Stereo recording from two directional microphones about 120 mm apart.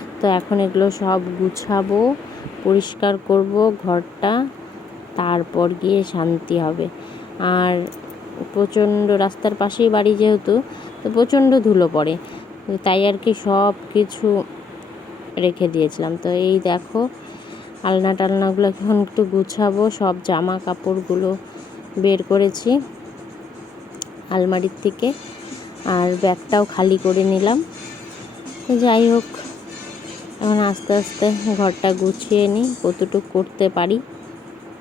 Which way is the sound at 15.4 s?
45° left (ahead or behind).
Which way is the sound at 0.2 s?
35° left (ahead or behind).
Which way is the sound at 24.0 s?
40° left (ahead or behind).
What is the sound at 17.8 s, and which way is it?
A woman's voice, 40° left (ahead or behind).